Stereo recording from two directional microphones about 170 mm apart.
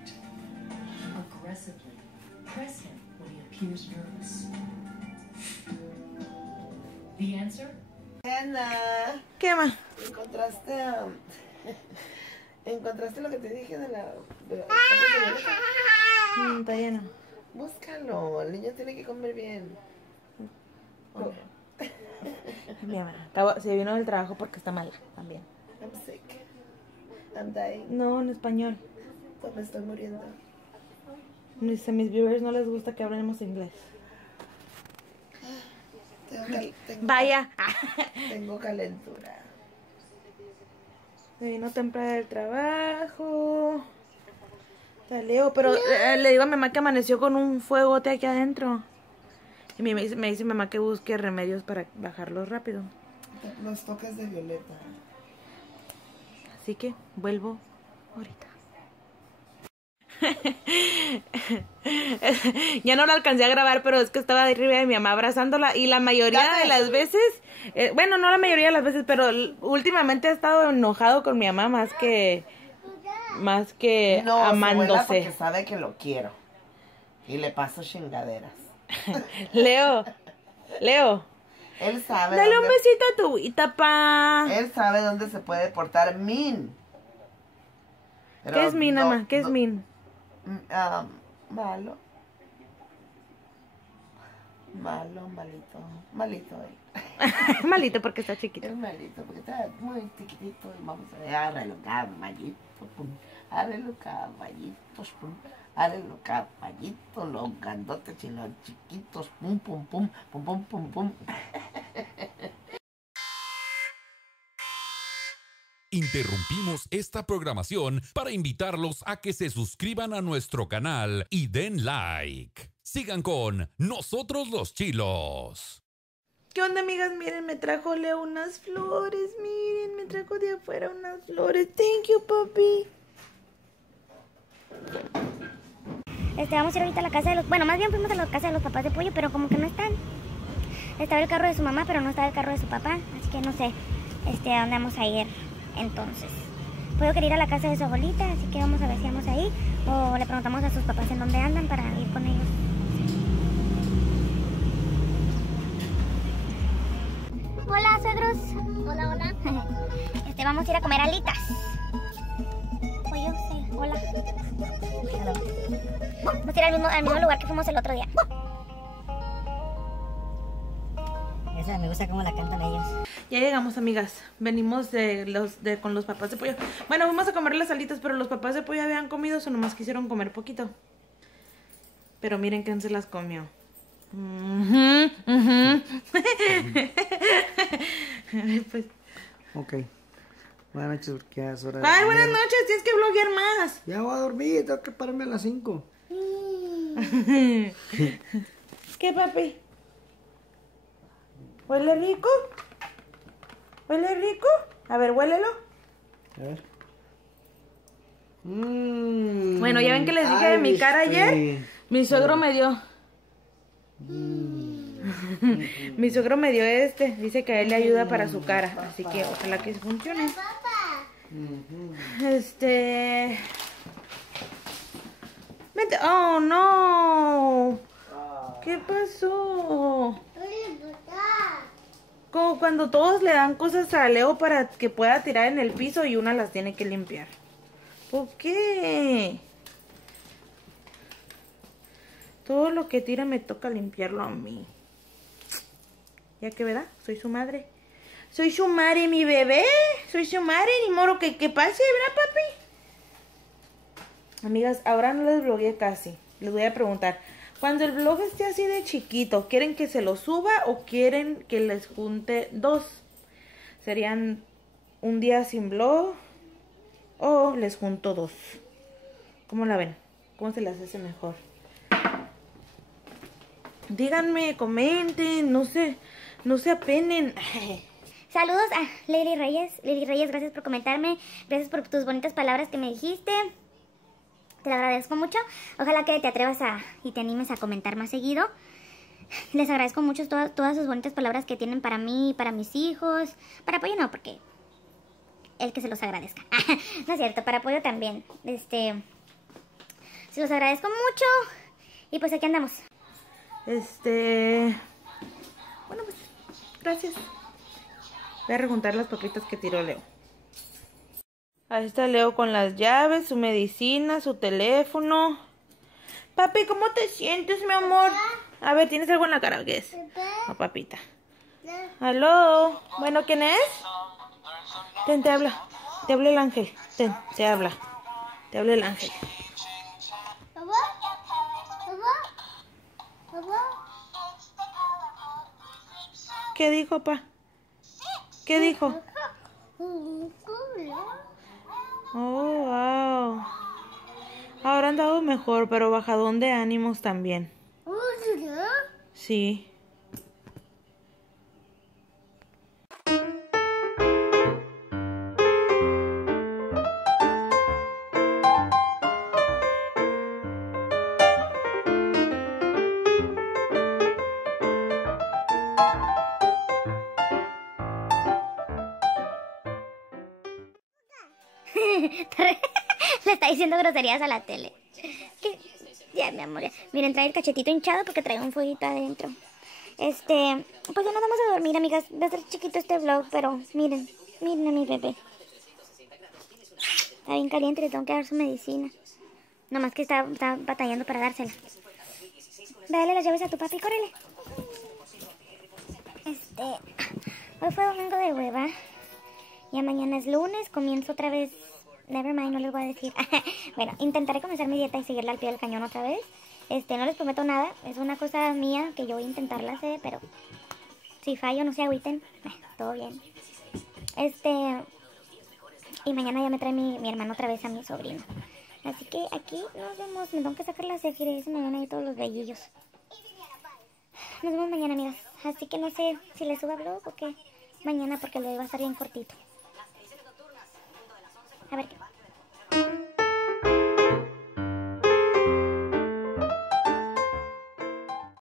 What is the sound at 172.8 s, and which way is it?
Speech, centre (ahead or behind).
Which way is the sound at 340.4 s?
15° left (ahead or behind).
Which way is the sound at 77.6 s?
25° left (ahead or behind).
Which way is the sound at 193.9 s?
20° left (ahead or behind).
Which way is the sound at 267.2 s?
10° left (ahead or behind).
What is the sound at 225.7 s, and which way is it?
Speech, centre (ahead or behind).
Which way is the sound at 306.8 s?
10° left (ahead or behind).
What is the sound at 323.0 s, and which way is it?
Speech, 10° left (ahead or behind).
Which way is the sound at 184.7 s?
25° left (ahead or behind).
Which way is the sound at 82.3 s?
10° left (ahead or behind).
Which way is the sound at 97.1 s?
15° left (ahead or behind).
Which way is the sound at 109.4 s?
25° left (ahead or behind).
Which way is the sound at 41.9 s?
Centre (ahead or behind).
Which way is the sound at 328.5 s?
10° left (ahead or behind).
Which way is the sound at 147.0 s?
10° left (ahead or behind).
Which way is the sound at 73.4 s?
5° left (ahead or behind).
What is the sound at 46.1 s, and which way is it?
Speech, 10° left (ahead or behind).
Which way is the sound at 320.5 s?
5° left (ahead or behind).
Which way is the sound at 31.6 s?
45° left (ahead or behind).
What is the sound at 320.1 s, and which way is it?
Babbling, 20° left (ahead or behind).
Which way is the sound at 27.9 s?
55° left (ahead or behind).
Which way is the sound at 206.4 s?
50° right (ahead or behind).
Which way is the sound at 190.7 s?
15° left (ahead or behind).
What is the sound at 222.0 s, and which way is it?
Speech, 15° left (ahead or behind).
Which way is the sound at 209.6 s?
10° left (ahead or behind).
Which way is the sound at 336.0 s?
5° left (ahead or behind).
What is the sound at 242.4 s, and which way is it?
Speech, 5° left (ahead or behind).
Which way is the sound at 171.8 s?
40° left (ahead or behind).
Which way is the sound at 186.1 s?
5° left (ahead or behind).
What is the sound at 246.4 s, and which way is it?
Speech, 10° left (ahead or behind).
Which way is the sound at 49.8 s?
Centre (ahead or behind).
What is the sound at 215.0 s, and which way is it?
A woman's voice, 15° left (ahead or behind).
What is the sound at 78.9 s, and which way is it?
Speech, 10° left (ahead or behind).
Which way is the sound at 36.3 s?
45° left (ahead or behind).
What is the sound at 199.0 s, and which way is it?
Speech, 45° left (ahead or behind).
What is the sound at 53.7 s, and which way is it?
Speech, 50° left (ahead or behind).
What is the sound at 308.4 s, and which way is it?
A woman's voice, centre (ahead or behind).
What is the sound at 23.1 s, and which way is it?
A woman's voice, 25° left (ahead or behind).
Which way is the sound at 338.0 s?
Centre (ahead or behind).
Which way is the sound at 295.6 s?
5° left (ahead or behind).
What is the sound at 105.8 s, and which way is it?
A man's voice, 20° left (ahead or behind).